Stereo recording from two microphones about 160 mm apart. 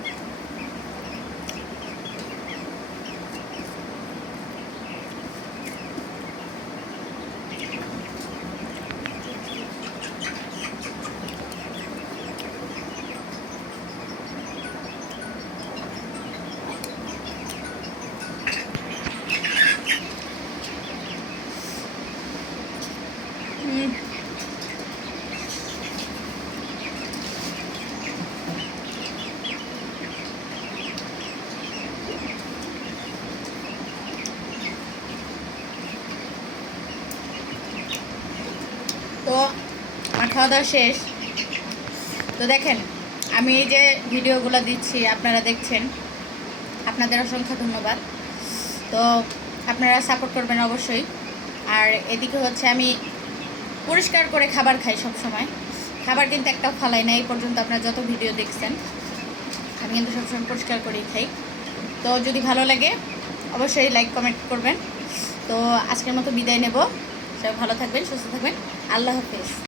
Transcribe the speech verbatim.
তো আমার খাওয়া দাওয়া শেষ। তো দেখেন আমি এই যে ভিডিওগুলো দিচ্ছি আপনারা দেখছেন, আপনাদের অসংখ্য ধন্যবাদ। তো আপনারা সাপোর্ট করবেন অবশ্যই। আর এদিকে হচ্ছে আমি পরিষ্কার করে খাবার খাই সব সময়, খাবার কিন্তু একটা ফালাই না। এই পর্যন্ত আপনারা যত ভিডিও দেখছেন আমি কিন্তু সবসময় পরিষ্কার করেই খাই। তো যদি ভালো লাগে অবশ্যই লাইক কমেন্ট করবেন। তো আজকের মতো বিদায় নেব। সবাই ভালো থাকবেন, সুস্থ থাকবেন। আল্লাহ হাফেজ।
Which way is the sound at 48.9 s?
20° left (ahead or behind).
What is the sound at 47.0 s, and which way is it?
A woman's voice, 15° left (ahead or behind).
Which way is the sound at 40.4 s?
20° left (ahead or behind).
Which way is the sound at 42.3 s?
15° left (ahead or behind).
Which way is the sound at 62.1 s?
15° left (ahead or behind).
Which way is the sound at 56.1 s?
15° left (ahead or behind).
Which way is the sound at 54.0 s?
15° left (ahead or behind).